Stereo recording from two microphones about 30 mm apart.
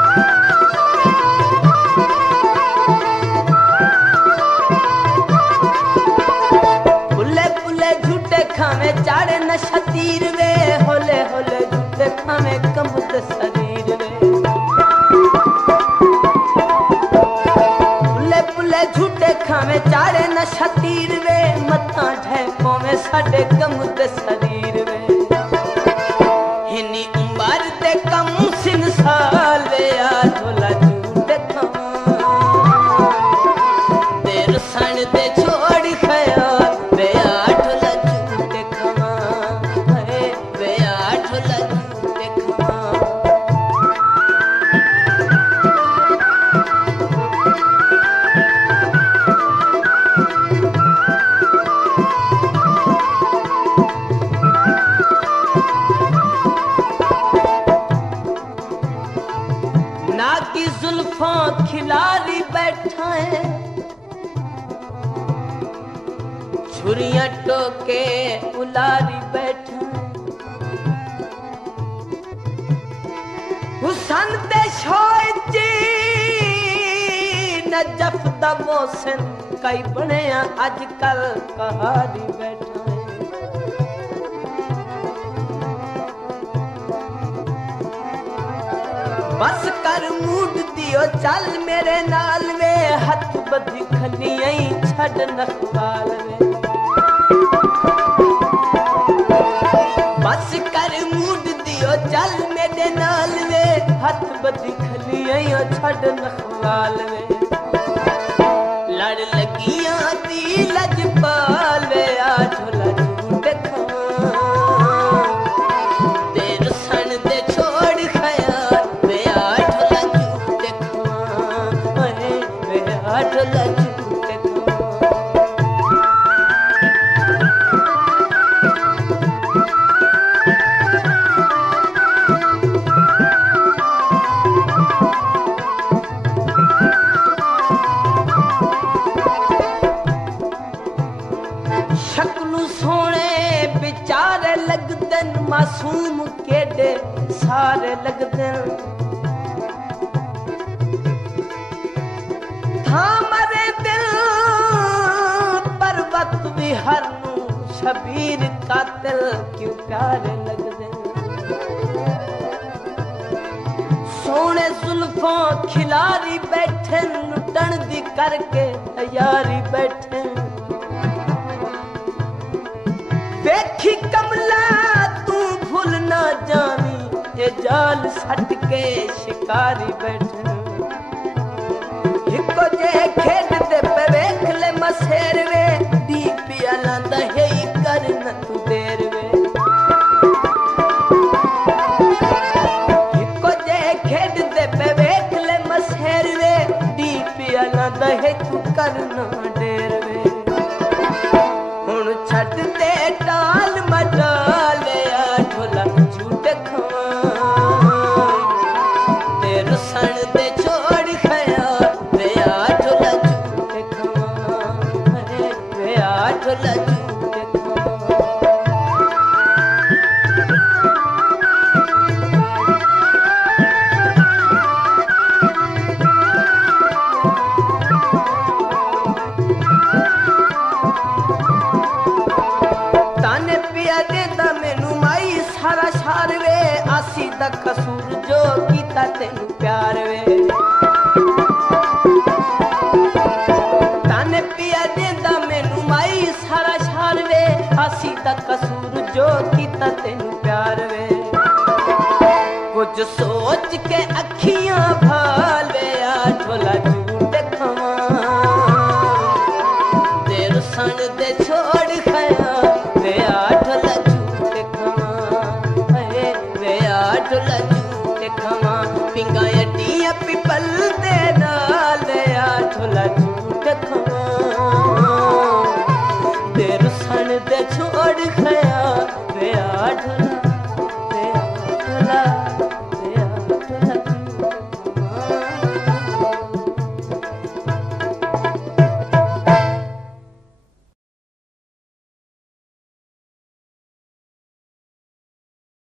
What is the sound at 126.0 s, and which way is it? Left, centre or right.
Music, right.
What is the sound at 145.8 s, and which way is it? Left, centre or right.
Music, centre.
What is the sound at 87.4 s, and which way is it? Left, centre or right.
Music, centre.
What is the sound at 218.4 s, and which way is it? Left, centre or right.
Music, right.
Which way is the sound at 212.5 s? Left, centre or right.
Right.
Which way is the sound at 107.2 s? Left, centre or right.
Centre.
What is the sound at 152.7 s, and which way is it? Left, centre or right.
Music, right.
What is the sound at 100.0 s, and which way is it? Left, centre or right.
Music, centre.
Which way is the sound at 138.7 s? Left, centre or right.
Right.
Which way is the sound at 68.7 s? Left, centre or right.
Centre.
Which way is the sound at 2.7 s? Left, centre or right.
Right.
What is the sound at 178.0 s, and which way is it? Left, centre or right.
Music, right.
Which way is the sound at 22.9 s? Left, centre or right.
Right.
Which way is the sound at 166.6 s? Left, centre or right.
Right.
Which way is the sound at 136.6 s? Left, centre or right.
Centre.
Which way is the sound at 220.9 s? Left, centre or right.
Right.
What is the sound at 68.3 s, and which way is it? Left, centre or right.
Music, centre.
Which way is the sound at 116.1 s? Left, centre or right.
Right.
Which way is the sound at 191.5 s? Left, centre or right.
Right.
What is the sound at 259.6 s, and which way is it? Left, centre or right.
Music, right.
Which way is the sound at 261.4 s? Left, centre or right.
Centre.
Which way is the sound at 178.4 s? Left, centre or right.
Centre.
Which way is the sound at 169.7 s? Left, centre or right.
Right.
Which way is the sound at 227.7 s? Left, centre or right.
Right.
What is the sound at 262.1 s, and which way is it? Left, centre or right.
Music, right.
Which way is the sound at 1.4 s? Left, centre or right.
Centre.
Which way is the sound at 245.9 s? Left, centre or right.
Centre.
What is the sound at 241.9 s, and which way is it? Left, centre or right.
Music, right.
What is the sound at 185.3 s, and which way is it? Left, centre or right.
Music, right.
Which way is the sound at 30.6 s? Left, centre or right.
Right.